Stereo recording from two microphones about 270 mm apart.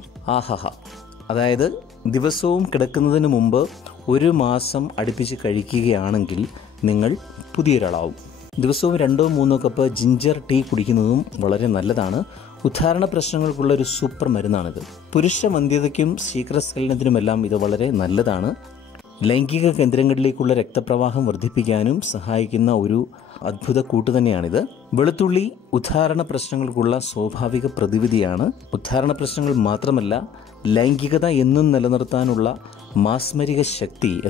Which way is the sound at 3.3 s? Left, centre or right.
Left.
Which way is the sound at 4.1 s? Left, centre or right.
Centre.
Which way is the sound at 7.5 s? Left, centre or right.
Left.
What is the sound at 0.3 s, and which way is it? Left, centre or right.
Speech, left.